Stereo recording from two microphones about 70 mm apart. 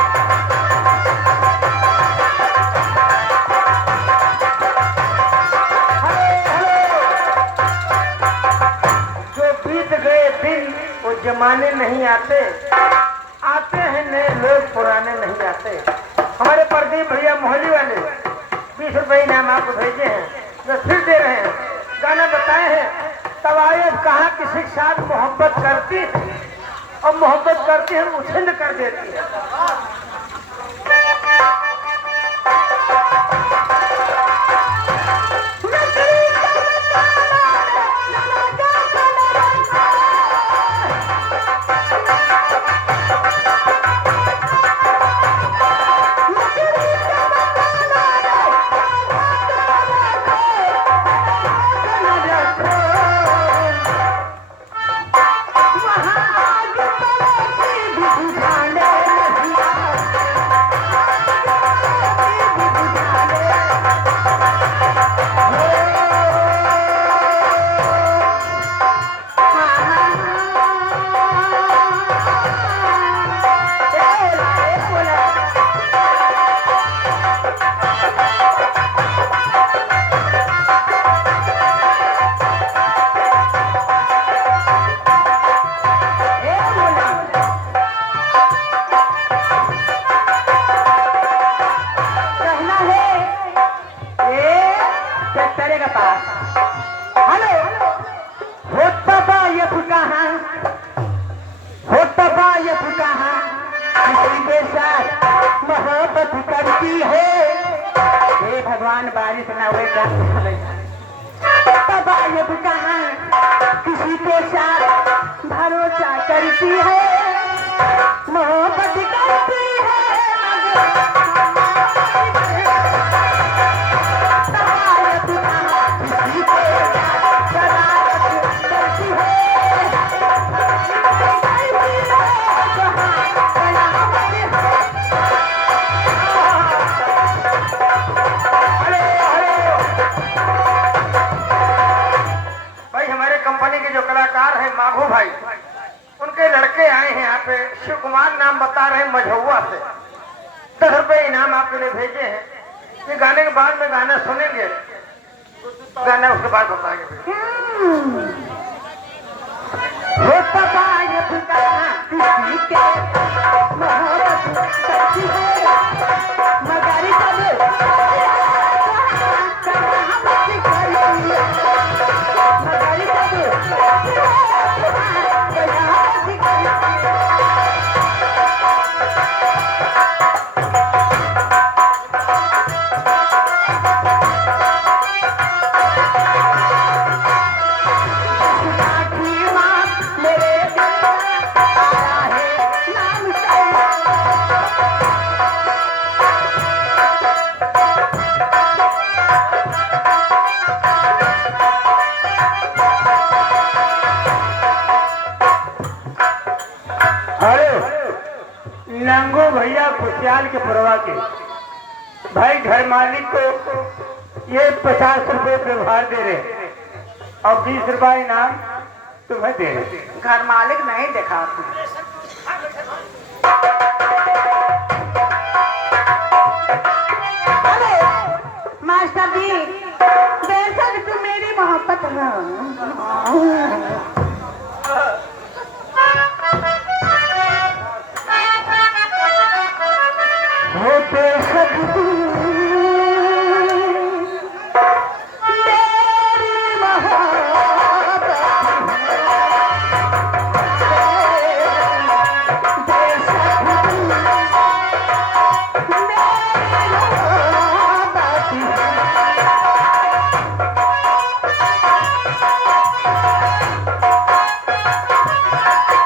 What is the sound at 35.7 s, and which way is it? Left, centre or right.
Chicken, right.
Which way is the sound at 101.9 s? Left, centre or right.
Right.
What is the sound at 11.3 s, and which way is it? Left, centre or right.
A man's voice, right.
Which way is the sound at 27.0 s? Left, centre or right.
Right.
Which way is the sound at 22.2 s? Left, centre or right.
Right.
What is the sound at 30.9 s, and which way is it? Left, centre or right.
Music, right.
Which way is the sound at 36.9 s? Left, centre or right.
Right.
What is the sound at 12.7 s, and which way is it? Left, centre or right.
Music, right.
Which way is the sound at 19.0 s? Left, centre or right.
Right.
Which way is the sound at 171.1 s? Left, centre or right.
Right.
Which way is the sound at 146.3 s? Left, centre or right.
Right.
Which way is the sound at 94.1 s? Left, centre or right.
Right.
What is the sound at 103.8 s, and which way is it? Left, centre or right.
Music, right.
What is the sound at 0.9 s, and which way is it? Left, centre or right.
Music, right.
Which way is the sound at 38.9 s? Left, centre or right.
Right.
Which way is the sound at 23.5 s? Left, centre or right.
Right.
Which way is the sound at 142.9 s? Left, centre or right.
Right.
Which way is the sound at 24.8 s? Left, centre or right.
Right.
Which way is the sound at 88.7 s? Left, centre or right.
Right.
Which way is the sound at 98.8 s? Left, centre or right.
Right.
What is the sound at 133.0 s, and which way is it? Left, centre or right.
Music, right.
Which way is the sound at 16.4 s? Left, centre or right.
Right.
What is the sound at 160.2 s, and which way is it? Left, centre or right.
Music, right.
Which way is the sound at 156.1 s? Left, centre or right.
Right.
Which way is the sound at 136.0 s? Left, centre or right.
Right.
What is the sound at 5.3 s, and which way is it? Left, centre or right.
Music, right.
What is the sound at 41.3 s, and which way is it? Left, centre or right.
Music, right.